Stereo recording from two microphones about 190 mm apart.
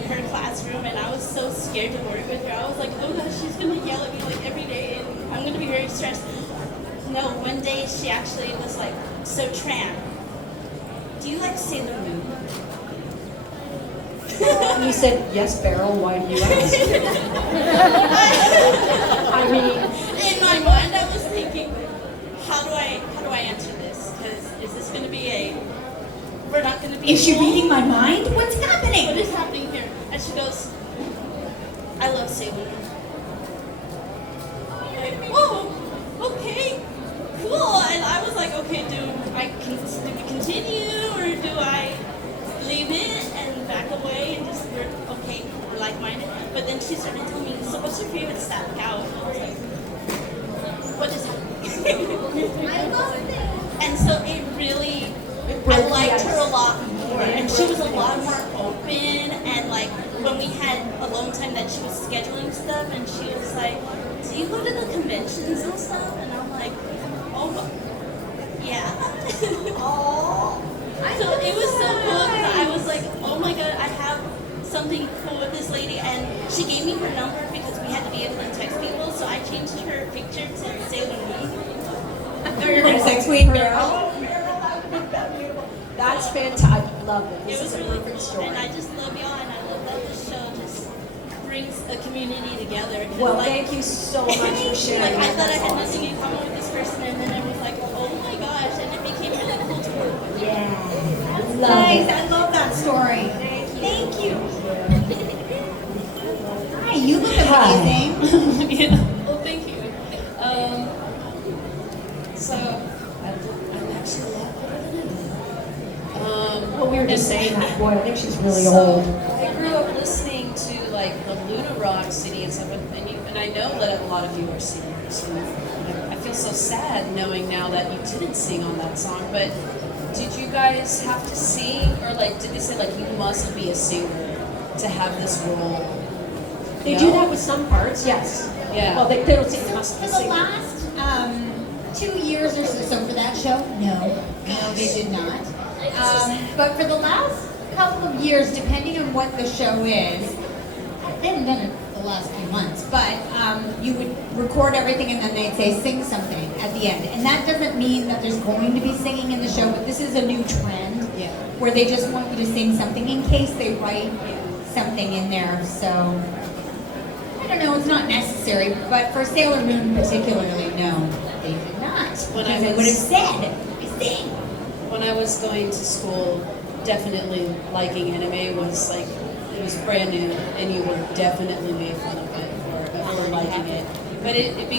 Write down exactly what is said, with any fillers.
her classroom, and I was so scared to work with her. I was like, oh gosh, she's gonna yell at me like every day, and I'm gonna be very stressed. No, one day she actually was like, so Tran, do you like Sailor Moon? And you said, yes, Beryl, why do you ask? I mean, in my mind I was thinking, how do I how do I answer this? Because is this going to be a, we're not going to be. Is she reading my mind? What's happening? What is happening here? And she goes, I love Sailor Moon. Like, whoa, okay, cool. And I was like, okay, do I con- do we continue or do I leave it and back away and just, we're okay, we're like-minded? But then she started telling me, so what's your favorite Sap Cow? And I was like, what is happening? I love it. And so it really, I liked her a lot more. And she was a lot more open. And like, when we had alone time that she was scheduling stuff, and she was like, do you go to the conventions and stuff? And I'm like, oh, yeah. Oh. So it was so cool because I was like, oh my god, I have something cool with this lady, and she gave me her number because we had to be able to text people, so I changed her picture to Sailor Moon. You're going to text me, Meryl? That's fantastic. I love it. This it was is a really perfect cool, story. And I just love y'all, and I love that this show just brings a community together. Well, like, thank you so much for sharing. Like, I thought I had nothing in common with this person, and then I was like, oh my gosh, and it became really cool to work with. Yeah. That's nice. I love that story. Thank you. Thank you. Hi, you look amazing. Yeah. Well, thank you. Um, so, I'm actually a lot better than that. Um, well, we were just saying that. Boy, I think she's really so, old. I grew up listening to like the Luna Rock C D and stuff, and, you, and I know that a lot of you are singers. And I feel so sad knowing now that you didn't sing on that song, but did you guys have to sing, or like did they say like you must be a singer to have this role? They no? do that with some parts, yes. Yeah. Well, they, they don't say must be a singer. For the last um, two years or so, so for that show, no, no, they did not. Um, but for the last couple of years, depending on what the show is, they haven't done it the last few months, but um, you would record everything and then they'd say sing something at the end. And that doesn't mean that there's going to be singing in the show, but this is a new trend yeah. where they just want you to sing something in case they write something in there. So, I don't know, it's not necessary, but for Sailor Moon particularly, no, they did not. When I would have said, sing. When I was going to school, definitely liking anime was like, it was brand new, and you were definitely made fun of it for, for liking it. But it, it, be,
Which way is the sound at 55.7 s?
35° left (ahead or behind).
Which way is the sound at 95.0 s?
35° left (ahead or behind).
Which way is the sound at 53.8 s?
35° left (ahead or behind).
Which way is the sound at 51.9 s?
35° left (ahead or behind).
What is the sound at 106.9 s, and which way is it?
Speech, 35° left (ahead or behind).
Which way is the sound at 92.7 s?
35° left (ahead or behind).